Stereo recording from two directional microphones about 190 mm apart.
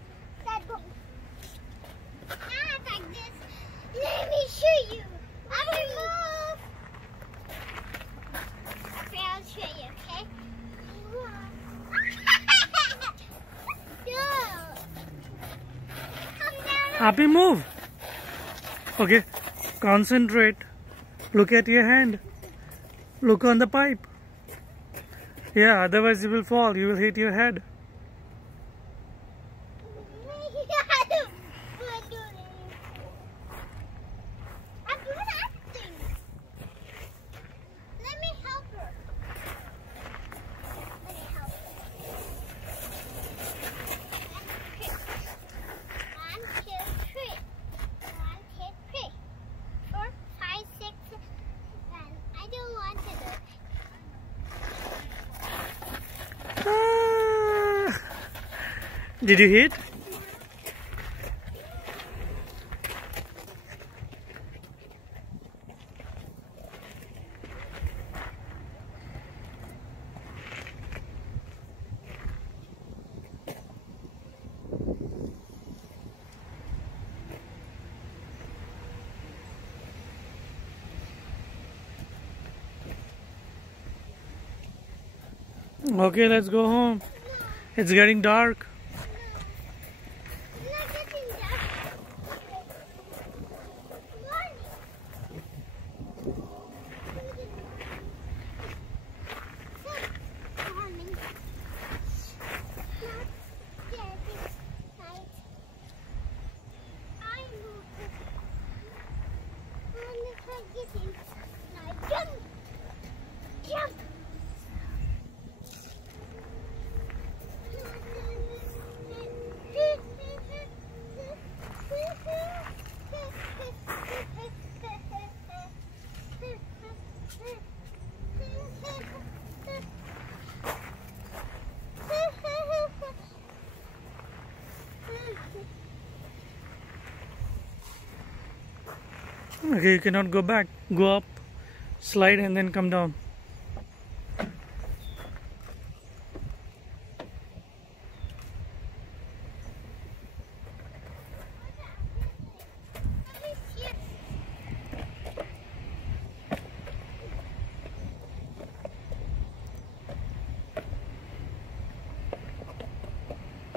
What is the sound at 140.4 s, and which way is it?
Speech, 10° right (ahead or behind).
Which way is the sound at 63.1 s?
20° right (ahead or behind).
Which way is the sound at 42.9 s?
35° left (ahead or behind).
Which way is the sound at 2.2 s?
Centre (ahead or behind).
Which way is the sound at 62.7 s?
45° right (ahead or behind).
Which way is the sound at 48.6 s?
5° right (ahead or behind).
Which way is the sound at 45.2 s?
15° left (ahead or behind).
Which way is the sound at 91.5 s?
10° left (ahead or behind).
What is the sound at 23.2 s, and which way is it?
Speech, 15° right (ahead or behind).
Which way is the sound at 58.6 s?
10° right (ahead or behind).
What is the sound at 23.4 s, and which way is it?
Speech, 15° right (ahead or behind).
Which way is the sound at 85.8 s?
10° right (ahead or behind).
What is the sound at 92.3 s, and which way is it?
Vehicle, 15° left (ahead or behind).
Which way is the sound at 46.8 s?
25° left (ahead or behind).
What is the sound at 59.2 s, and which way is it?
Speech, 10° right (ahead or behind).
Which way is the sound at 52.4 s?
Centre (ahead or behind).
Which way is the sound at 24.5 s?
45° left (ahead or behind).